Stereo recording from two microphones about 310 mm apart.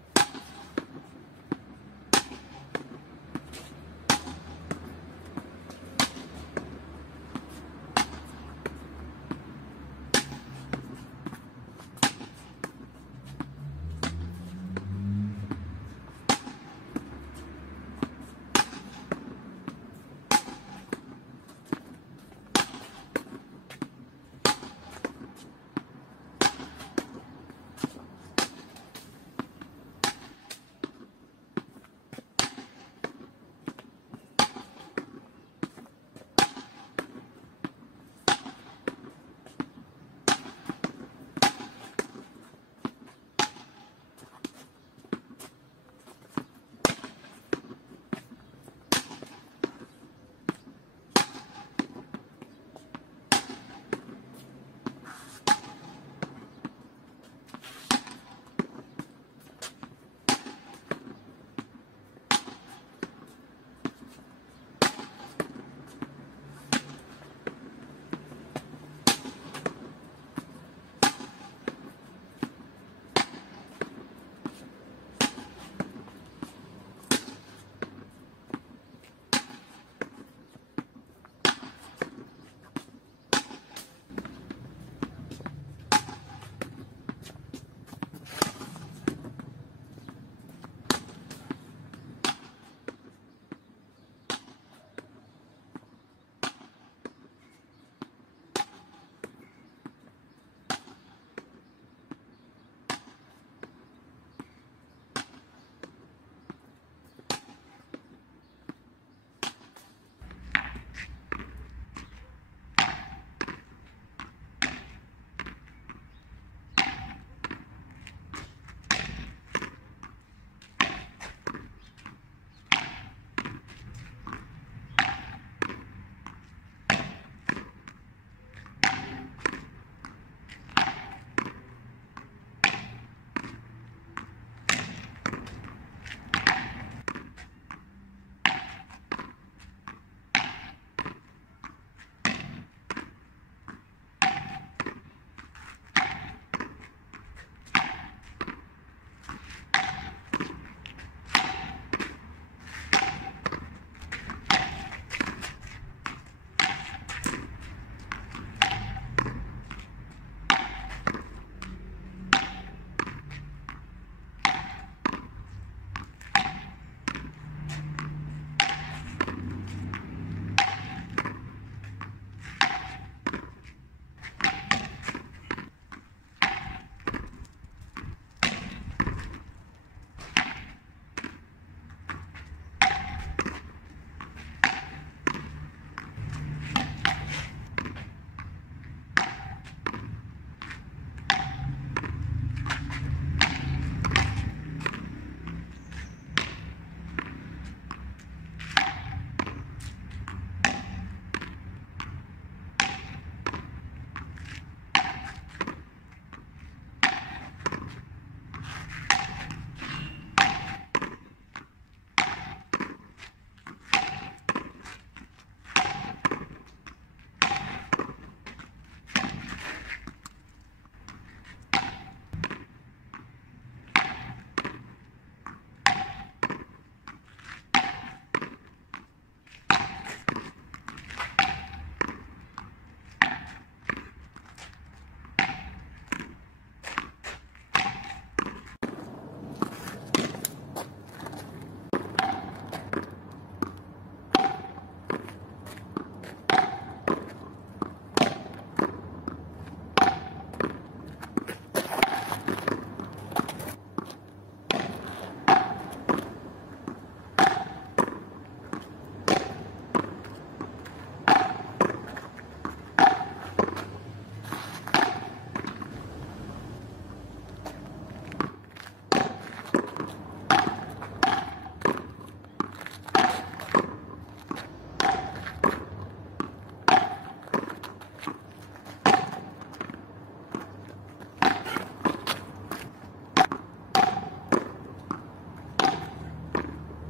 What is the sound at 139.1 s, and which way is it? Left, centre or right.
Walk, right.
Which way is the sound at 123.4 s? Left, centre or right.
Right.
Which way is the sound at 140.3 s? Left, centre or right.
Centre.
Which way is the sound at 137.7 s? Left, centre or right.
Centre.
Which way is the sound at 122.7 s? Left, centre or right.
Centre.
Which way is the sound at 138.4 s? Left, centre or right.
Centre.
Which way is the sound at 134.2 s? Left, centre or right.
Centre.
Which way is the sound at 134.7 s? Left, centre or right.
Centre.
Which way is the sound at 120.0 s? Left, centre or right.
Right.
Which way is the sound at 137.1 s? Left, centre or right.
Right.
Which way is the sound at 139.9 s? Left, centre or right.
Centre.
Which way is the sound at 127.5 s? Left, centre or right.
Right.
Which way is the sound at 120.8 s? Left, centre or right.
Centre.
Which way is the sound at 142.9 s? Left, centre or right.
Right.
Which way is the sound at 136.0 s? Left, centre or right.
Centre.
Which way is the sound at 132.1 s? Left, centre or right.
Centre.